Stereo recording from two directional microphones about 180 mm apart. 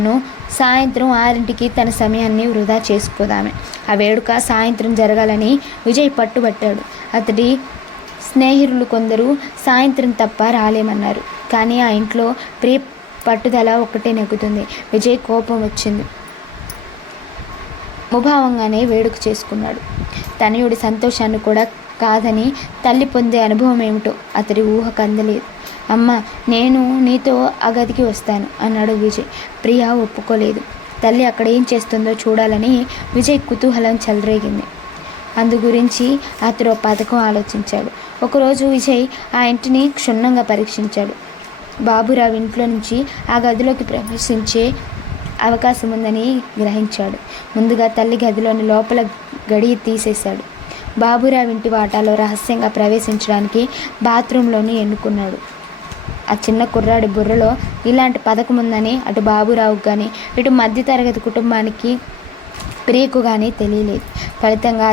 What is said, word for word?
సాయంత్రం ఆరింటికి తన సమయాన్ని వృధా చేసుకోదామె. ఆ వేడుక సాయంత్రం జరగాలని విజయ్ పట్టుబట్టాడు. అతడి స్నేహితులు కొందరు సాయంత్రం తప్ప రాలేమన్నారు. కానీ ఆ ఇంట్లో ప్రియ పట్టుదల ఒక్కటే నెగ్గుతుంది. విజయ్ కోపం వచ్చింది. ముభావంగానే వేడుక చేసుకున్నాడు. తనయుడి సంతోషాన్ని కూడా కాదని తల్లి పొందే అనుభవం ఏమిటో అతడి ఊహకు అందలేదు. అమ్మ, నేను నీతో ఆ గదికి వస్తాను అన్నాడు విజయ్. ప్రియ ఒప్పుకోలేదు. తల్లి అక్కడ ఏం చేస్తుందో చూడాలని విజయ్ కుతూహలం చెలరేగింది. అందు గురించి అతడు పథకం ఆలోచించాడు. ఒకరోజు విజయ్ ఆ ఇంటిని క్షుణ్ణంగా పరీక్షించాడు. బాబురావు ఇంట్లో నుంచి ఆ గదిలోకి ప్రవేశించే అవకాశం ఉందని గ్రహించాడు. ముందుగా తల్లి గదిలోని లోపల గడియ తీసేశాడు. బాబురావు ఇంటి వాటాలో రహస్యంగా ప్రవేశించడానికి బాత్రూంలోని ఎన్నుకున్నాడు. ఆ చిన్న కుర్రాడి బుర్రలో ఇలాంటి పథకం ఉందని అటు బాబురావుకు కానీ ఇటు మధ్యతరగతి కుటుంబానికి ప్రియకు కానీ తెలియలేదు. ఫలితంగా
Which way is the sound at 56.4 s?
30° left (ahead or behind).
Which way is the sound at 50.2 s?
30° left (ahead or behind).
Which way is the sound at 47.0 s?
30° left (ahead or behind).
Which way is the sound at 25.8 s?
30° left (ahead or behind).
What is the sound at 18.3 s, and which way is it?
Speech, 30° left (ahead or behind).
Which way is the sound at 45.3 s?
35° left (ahead or behind).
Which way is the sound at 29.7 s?
35° left (ahead or behind).